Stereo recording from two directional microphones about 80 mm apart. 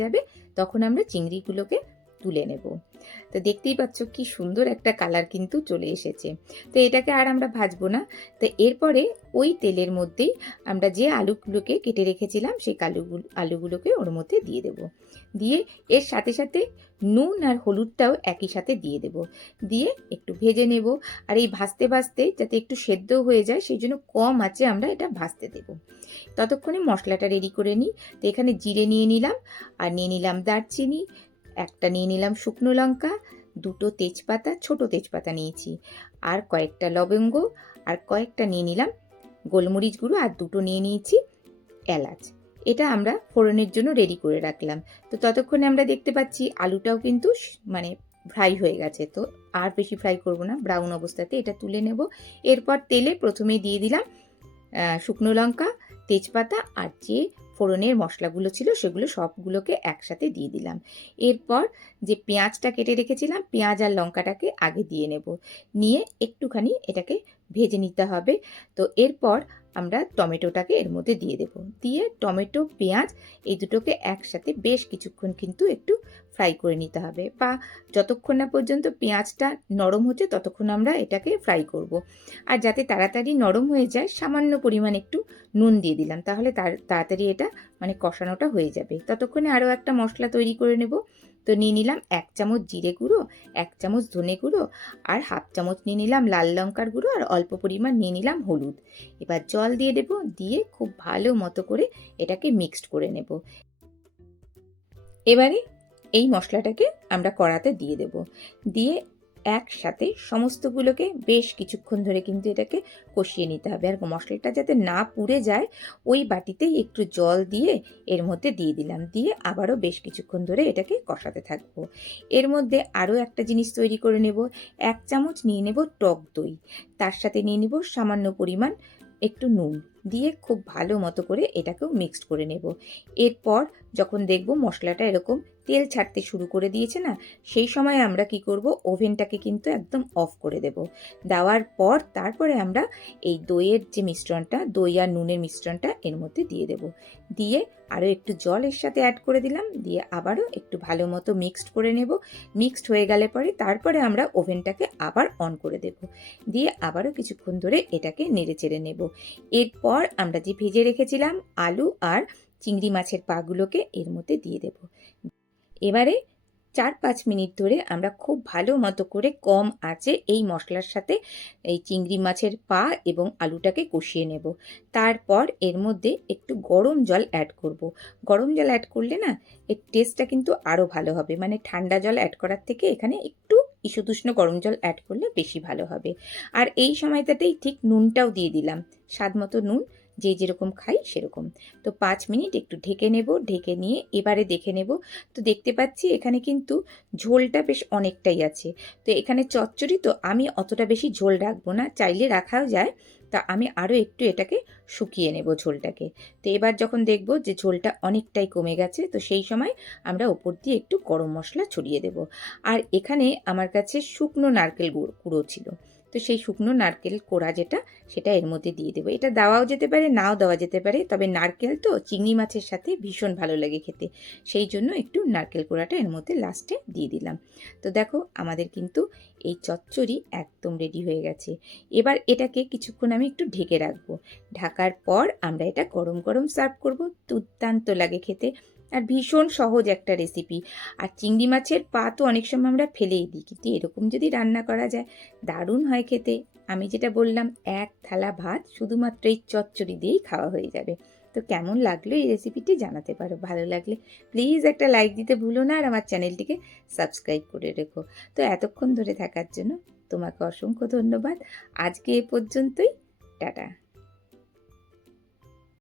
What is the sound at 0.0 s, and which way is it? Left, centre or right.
Speech, left.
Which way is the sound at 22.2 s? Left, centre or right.
Left.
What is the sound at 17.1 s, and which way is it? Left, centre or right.
Speech, left.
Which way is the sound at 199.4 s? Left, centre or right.
Left.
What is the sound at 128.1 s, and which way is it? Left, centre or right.
Speech, left.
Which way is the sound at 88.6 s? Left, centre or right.
Left.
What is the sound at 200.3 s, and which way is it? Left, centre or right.
Speech, left.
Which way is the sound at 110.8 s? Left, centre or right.
Left.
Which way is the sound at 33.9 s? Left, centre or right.
Left.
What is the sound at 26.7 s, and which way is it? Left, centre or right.
Speech, left.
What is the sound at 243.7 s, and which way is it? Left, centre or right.
Speech, left.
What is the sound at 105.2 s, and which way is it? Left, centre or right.
Speech, left.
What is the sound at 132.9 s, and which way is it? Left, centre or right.
A woman's voice, left.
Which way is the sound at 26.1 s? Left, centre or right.
Left.